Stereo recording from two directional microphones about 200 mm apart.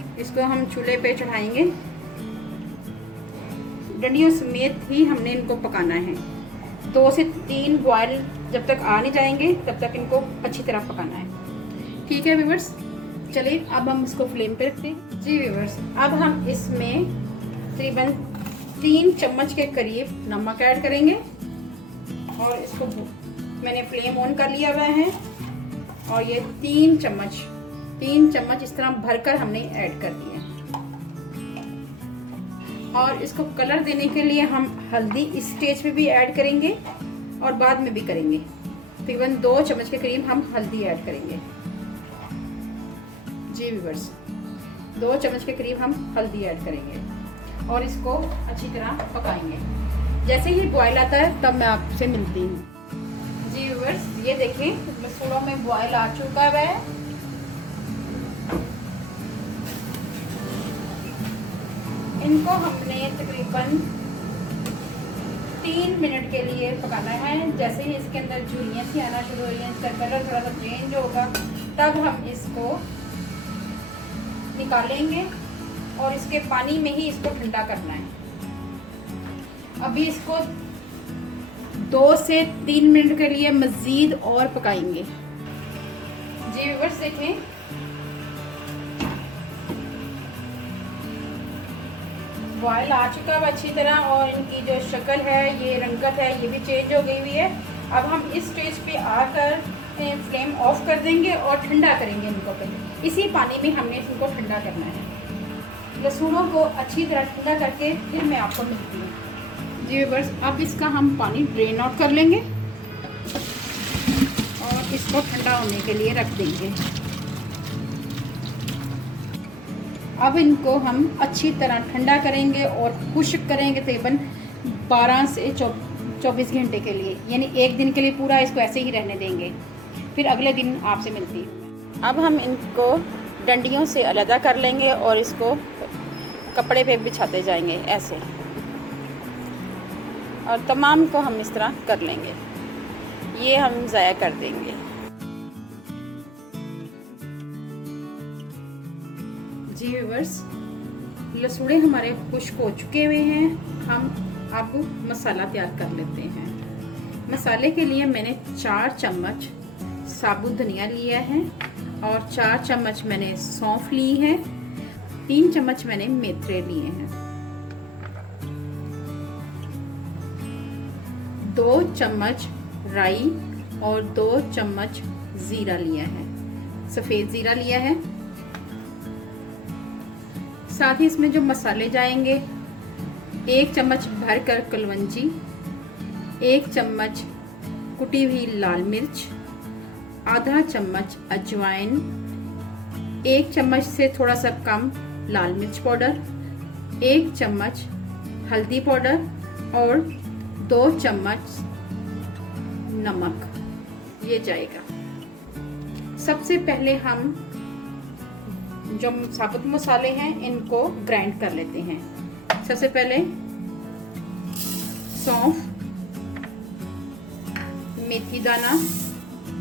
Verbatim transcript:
इसको हम चूल्हे पे चढ़ाएंगे। डंडियों समेत ही हमने इनको पकाना है। दो से तीन बॉयल जब तक आ नहीं जाएंगे तब तक इनको अच्छी तरह पकाना है। ठीक है व्यूअर्स, चलिए अब हम इसको फ्लेम पे रखते हैं। जी व्यूअर्स, अब हम इसमें तकरीबन तीन चम्मच के करीब नमक ऐड करेंगे और इसको मैंने फ्लेम ऑन कर लिया हुआ है और ये तीन चम्मच तीन चम्मच इस तरह भरकर हमने ऐड कर दिया। और इसको कलर देने के लिए हम हल्दी इस स्टेज पे भी ऐड करेंगे और बाद में भी करेंगे। तकरीबन दो चम्मच के करीब हम हल्दी ऐड करेंगे। जी व्यूअर्स, दो चम्मच के करीब हम हल्दी ऐड करेंगे और इसको अच्छी तरह पकाएंगे। जैसे ही बॉयल आता है तब मैं आपसे मिलती हूँ। जी व्यूअर्स, ये देखें मसूलों में बॉयल आ चुका है। इनको हमने तकरीबन तीन मिनट के लिए पकाना है। जैसे ही इसके अंदर झुर्रियाँ सी आना शुरू हो रही हैं, इसका कलर थोड़ा सा चेंज होगा, तब हम इसको निकालेंगे और इसके पानी में ही इसको ठंडा करना है। अभी इसको दो से तीन मिनट के लिए मज़ीद और पकाएंगे। जी व्यूअर्स, देखें बॉयल आ चुका है अच्छी तरह और इनकी जो शक्ल है, ये रंगत है, ये भी चेंज हो गई हुई है। अब हम इस स्टेज पे आकर फ्लेम ऑफ कर देंगे और ठंडा करेंगे इनको। पहले इसी पानी में हमने इनको ठंडा करना है। लहसुनों को अच्छी तरह ठंडा करके फिर मैं आपको मिलती हूँ। जी व्यूअर्स, अब इसका हम पानी ड्रेन आउट कर लेंगे और इसको ठंडा होने के लिए रख देंगे। अब इनको हम अच्छी तरह ठंडा करेंगे और खुश्क करेंगे तकरीबन बारह से चौबीस घंटे के लिए, यानी एक दिन के लिए पूरा इसको ऐसे ही रहने देंगे। फिर अगले दिन आपसे मिलती हूँ। अब हम इनको डंडियों से अलग कर लेंगे और इसको कपड़े पे बिछाते जाएंगे ऐसे, और तमाम को हम इस तरह कर लेंगे। ये हम ज़ाया कर देंगे। जी व्यूअर्स, लहसुन हमारे खुश्क हो चुके हुए हैं। हम अब मसाला तैयार कर लेते हैं। मसाले के लिए मैंने चार चम्मच साबुत धनिया लिया है और चार चम्मच मैंने सौंफ ली है, तीन चम्मच मैंने मेथरे लिए हैं, दो चम्मच राई और दो चम्मच ज़ीरा लिया है, सफ़ेद ज़ीरा लिया है। साथ ही इसमें जो मसाले जाएंगे, एक चम्मच भर कर कलवंजी, एक चम्मच कुटी हुई लाल मिर्च, आधा चम्मच अजवाइन, एक चम्मच से थोड़ा सा कम लाल मिर्च पाउडर, एक चम्मच हल्दी पाउडर और दो चम्मच नमक, ये जाएगा। सबसे पहले हम जो साबुत मसाले हैं इनको ग्राइंड कर लेते हैं। सबसे पहले सौंफ, मेथी दाना,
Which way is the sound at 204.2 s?
50° left (ahead or behind).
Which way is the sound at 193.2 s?
50° left (ahead or behind).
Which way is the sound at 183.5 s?
50° left (ahead or behind).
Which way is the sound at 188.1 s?
50° left (ahead or behind).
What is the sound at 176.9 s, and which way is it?
A woman's voice, 50° left (ahead or behind).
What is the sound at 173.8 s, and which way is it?
A woman's voice, 45° left (ahead or behind).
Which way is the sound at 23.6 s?
50° left (ahead or behind).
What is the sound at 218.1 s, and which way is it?
A woman's voice, 50° left (ahead or behind).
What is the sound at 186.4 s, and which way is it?
A woman's voice, 50° left (ahead or behind).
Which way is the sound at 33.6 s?
50° left (ahead or behind).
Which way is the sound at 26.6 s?
50° left (ahead or behind).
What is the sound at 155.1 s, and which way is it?
A woman's voice, 50° left (ahead or behind).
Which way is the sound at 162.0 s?
50° left (ahead or behind).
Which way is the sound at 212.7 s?
50° left (ahead or behind).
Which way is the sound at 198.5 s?
50° left (ahead or behind).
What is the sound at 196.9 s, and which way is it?
A woman's voice, 50° left (ahead or behind).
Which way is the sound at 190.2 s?
50° left (ahead or behind).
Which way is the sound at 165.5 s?
45° left (ahead or behind).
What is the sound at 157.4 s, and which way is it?
A woman's voice, 55° left (ahead or behind).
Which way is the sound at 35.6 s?
50° left (ahead or behind).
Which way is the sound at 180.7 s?
50° left (ahead or behind).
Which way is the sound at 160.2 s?
45° left (ahead or behind).